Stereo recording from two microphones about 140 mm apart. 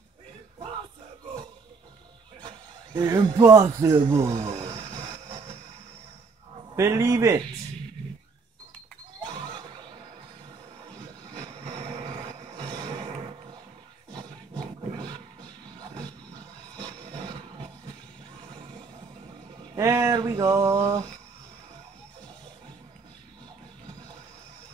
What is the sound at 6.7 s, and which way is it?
Speech, 20° right (ahead or behind).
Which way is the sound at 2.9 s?
25° right (ahead or behind).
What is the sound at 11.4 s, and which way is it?
Train, 30° right (ahead or behind).